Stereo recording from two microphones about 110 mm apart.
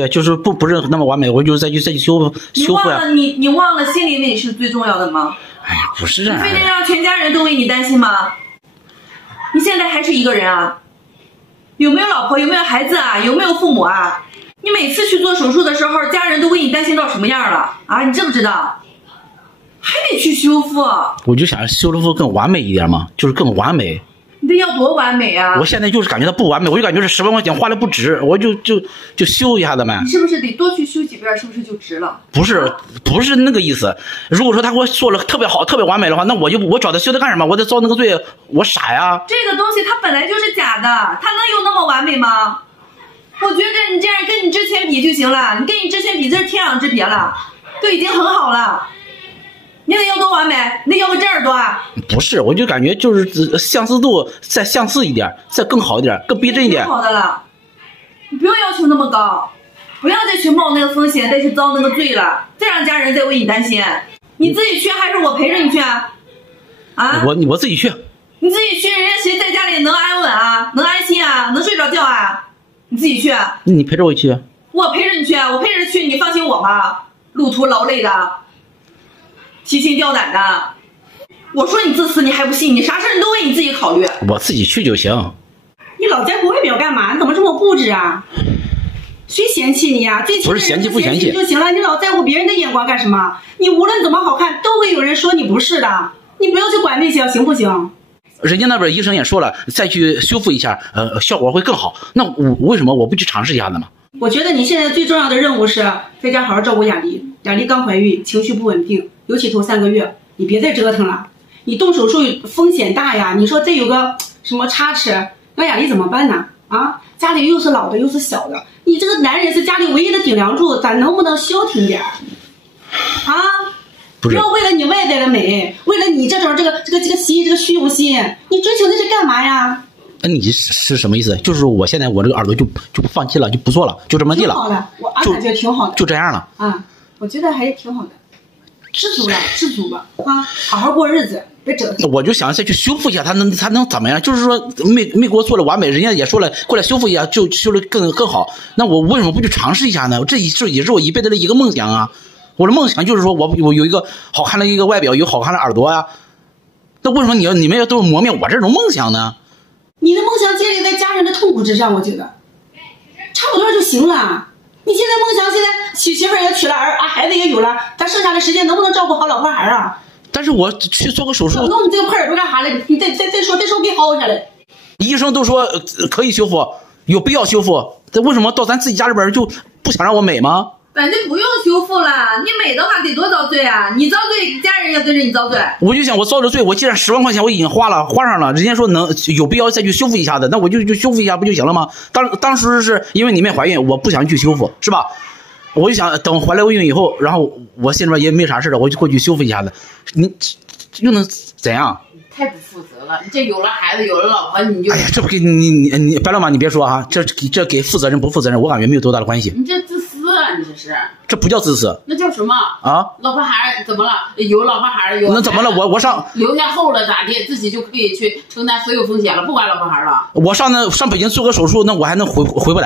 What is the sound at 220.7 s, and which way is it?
A woman's voice, 45° right (ahead or behind).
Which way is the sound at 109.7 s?
30° right (ahead or behind).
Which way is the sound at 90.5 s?
50° right (ahead or behind).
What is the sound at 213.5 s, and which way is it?
A woman's voice, 55° right (ahead or behind).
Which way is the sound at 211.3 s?
40° right (ahead or behind).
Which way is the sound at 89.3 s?
35° right (ahead or behind).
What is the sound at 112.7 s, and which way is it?
A woman's voice, 35° right (ahead or behind).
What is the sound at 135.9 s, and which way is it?
Speech, 20° right (ahead or behind).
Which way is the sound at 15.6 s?
15° right (ahead or behind).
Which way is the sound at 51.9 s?
35° right (ahead or behind).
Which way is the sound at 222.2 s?
55° right (ahead or behind).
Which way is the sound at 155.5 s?
15° right (ahead or behind).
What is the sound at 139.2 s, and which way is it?
Speech, 20° right (ahead or behind).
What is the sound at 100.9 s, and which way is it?
Speech, 25° right (ahead or behind).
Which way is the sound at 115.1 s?
25° right (ahead or behind).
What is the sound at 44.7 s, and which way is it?
A woman's voice, 20° right (ahead or behind).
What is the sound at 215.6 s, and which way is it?
Speech, 35° right (ahead or behind).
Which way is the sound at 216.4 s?
50° right (ahead or behind).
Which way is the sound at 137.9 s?
30° right (ahead or behind).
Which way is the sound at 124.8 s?
30° right (ahead or behind).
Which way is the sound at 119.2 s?
25° right (ahead or behind).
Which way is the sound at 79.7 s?
20° right (ahead or behind).